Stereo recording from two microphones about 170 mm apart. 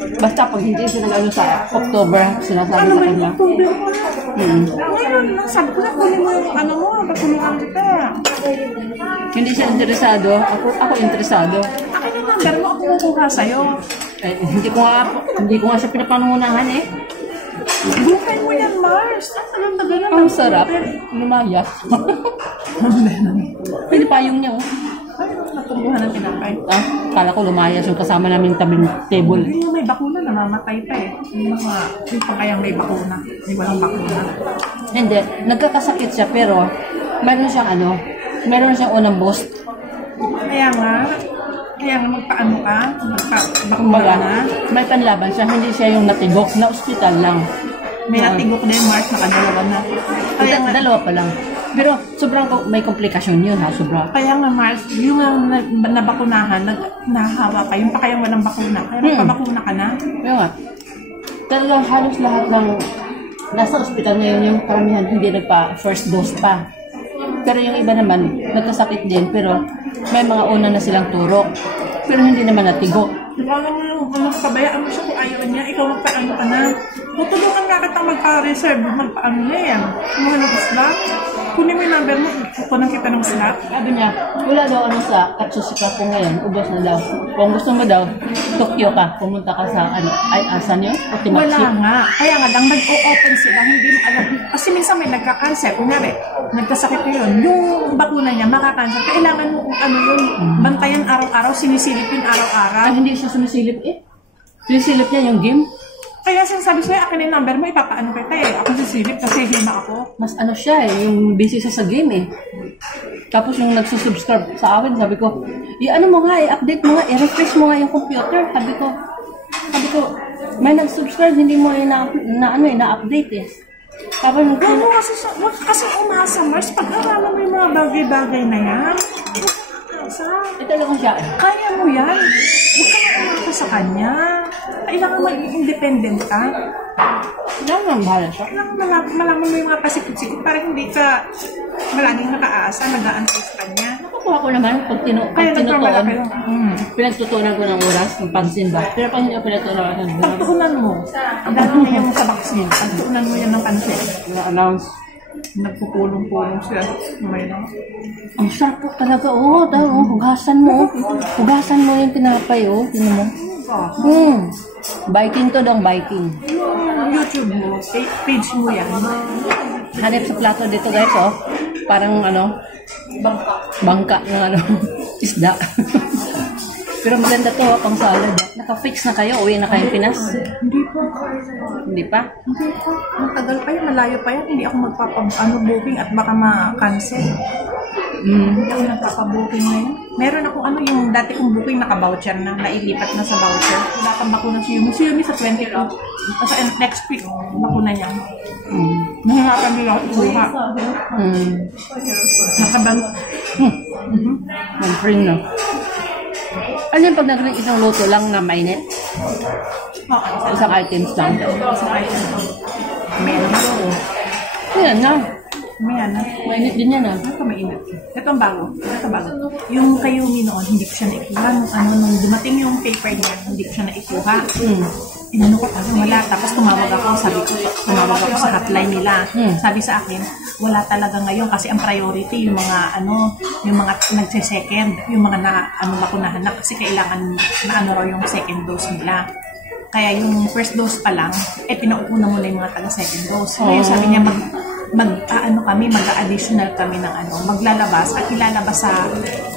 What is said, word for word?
Basta pag hindi siya nag-ano sa October, sinasabi ano sa kanya. Hmm. Ngayon, sabi ko na kunin mo yung ano mo, pagkunuhan kita. Hindi siya interesado. Ako, ako interesado. Akin yung number mo, ako kukuha sa'yo. Eh, hindi ko nga, hindi ko nga siya pinapanunahan eh. Bukay mo yan, Mars. Ang tagal na. Ang sarap. Lumayas. Pinipayong niya oh. Ay, natumbuhan ng tinapay. Ah, kala ko lumayas yung kasama namin tabing table. Hindi may bakuna, namamatay pa eh. Yung mga, yung pa kayang may bakuna. May walang bakuna. Hindi, nagkakasakit siya pero meron siyang ano, meron siyang unang boost. Kaya nga, kaya nga magpaano ka, magpabakuna na. May panlaban siya, hindi siya yung natigok na ospital lang. May no. Natigok din, Mars, nakadalawa na. Kaya nga, dalawa pa lang. Pero sobrang may komplikasyon yun ha, sobrang. Kaya nga Mars, yung nabakunahan, nahahawa ka, yung pa kayang walang bakuna. Kaya hmm. magpabakuna ka na. Kaya nga, talagang halos lahat ng nasa ospital ngayon yung karamihan hindi nagpa first dose pa. Pero yung iba naman, nagkasakit din, pero may mga una na silang turok. Pero hindi naman natigok. Ikaw naman yung ano, kabayaan mo siya kung ayaw niya, ikaw magpaano ka na. Tutulungan nga kitang magpa-reserve, magpaano na yan. Kumuha ng slot. Kunin mo yung number mo, kukunan kita ng slot. Sabi niya, wala daw ano sa Katsusika ko ngayon, ubos na daw. Kung gusto mo daw, Tokyo ka, pumunta ka sa ano, ay asan yun? Wala nga. Kaya nga lang, nag-o-open sila, hindi mo alam. Kasi minsan may nagka-cancel. Kunyari, nagkasakit yun. Yung bakuna niya, makakancel. Kailangan mo kung ano yun, bantayan araw-araw, sinisilip yun araw-araw. Ay, hindi siya sumisilip eh. Sinisilip niya yung game. Kaya sinasabi sa'yo, akin yung number mo, ipapaano kita eh. Ako sisilip kasi hima ako. Mas ano siya eh, yung busy siya sa game eh. Tapos yung nagsusubscribe sa akin, sabi ko, i-ano mo nga, i-update mo nga, i-refresh mo nga yung computer. Sabi ko, sabi ko, may nag-subscribe, hindi mo eh, na, na ano eh, na-update eh. Tapos nung... Gano kasi, wag kasi umasa, Mars, pag-aralan mo yung mga bagay-bagay na yan. Ito lang siya eh. Kaya mo yan. Huwag ka na umasa sa kanya. Kailangan maging independent ka. Kailangan nang bahala siya. Kailangan malaman mo yung mga pasikot-sikot para hindi ka malaging nakaasa, nag-aantay sa kanya. Nakukuha ko naman pag, tinu pag tinutuon. Hmm. Pinagtutunan ko ng oras, ng pansin ba? Pero pag hindi ko pinagtutunan ko ng oras. Pagtuunan mo. Dahil na yung sa vaccine. Pagtuunan mo yan ng pansin. Na-announce. Nagpupulong-pulong siya. May lang. Ang sarap talaga. Oo, dahil oh, hugasan mo. Hugasan mo yung tinapay. Oh. Tingnan mo. Hmm. Biking to dong, biking. Yung YouTube mo, page mo yan. Hanip sa plato dito guys, oh. Parang ano, bangka. Bangka ng ano, isda. Pero maganda to, oh, pang salad. Naka-fix na kayo, uwi na kayong Pinas? Hindi pa. Hindi pa? Hindi pa. Matagal pa yan, malayo pa yan. Hindi ako magpapa-booking at baka ma-cancel. Mm. Hindi ako nagpapa-booking na yan. Meron ako ano, yung dati kong booking naka-voucher na, nailipat na sa voucher. Wala kang bakuna si Yumi. Si Yumi sa twenty-two. Kasi next week, bakuna niya. Mm. Nahirapan nila ako ikuha. Mm. Nakabang. Hmm. Mm-hmm. Mag-print na. Ano yung pag nag-ring isang luto lang na mainit? Oo. Isang items lang? Isang items lang. Meron na ako. Ayan na. Ayan na. Mainit din yan ah. Ito mainit. Ito ang bago. Ito bago. Yung kay Yumi noon, hindi ko siya naikuha. Nung, ano, nung dumating yung paper niya, hindi ko siya naikuha. Hmm. Inano ko parang wala. Tapos tumawag ako. Sabi ko, tumawag ako sa hotline nila. Hmm. Sabi sa akin, wala talaga ngayon kasi ang priority yung mga ano, yung mga nagse-second, yung mga na ano bakunahan na kasi kailangan na ano raw yung second dose nila. Kaya yung first dose pa lang, eh pinauuna muna yung mga taga second dose. Kaya oh. Sabi niya mag mag uh, ano kami, mag-additional kami ng ano, maglalabas at ilalabas sa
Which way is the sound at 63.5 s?
35° right (ahead or behind).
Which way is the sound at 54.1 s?
60° left (ahead or behind).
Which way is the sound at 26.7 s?
45° right (ahead or behind).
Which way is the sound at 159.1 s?
45° right (ahead or behind).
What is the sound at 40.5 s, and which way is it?
A woman's voice, 65° left (ahead or behind).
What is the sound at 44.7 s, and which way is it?
A woman's voice, 45° right (ahead or behind).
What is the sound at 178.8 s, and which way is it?
Speech, 50° right (ahead or behind).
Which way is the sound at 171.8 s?
50° right (ahead or behind).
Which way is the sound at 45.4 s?
45° right (ahead or behind).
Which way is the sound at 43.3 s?
60° left (ahead or behind).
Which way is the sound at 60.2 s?
45° right (ahead or behind).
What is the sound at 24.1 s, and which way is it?
A woman's voice, 50° right (ahead or behind).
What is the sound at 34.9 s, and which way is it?
A woman's voice, 45° right (ahead or behind).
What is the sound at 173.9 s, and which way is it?
Speech, 50° right (ahead or behind).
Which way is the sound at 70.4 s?
45° right (ahead or behind).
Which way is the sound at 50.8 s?
45° right (ahead or behind).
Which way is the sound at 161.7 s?
50° right (ahead or behind).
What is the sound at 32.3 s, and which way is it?
A woman's voice, 65° left (ahead or behind).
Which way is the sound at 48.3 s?
60° left (ahead or behind).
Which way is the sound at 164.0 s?
40° right (ahead or behind).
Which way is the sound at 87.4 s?
40° right (ahead or behind).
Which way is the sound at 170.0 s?
50° right (ahead or behind).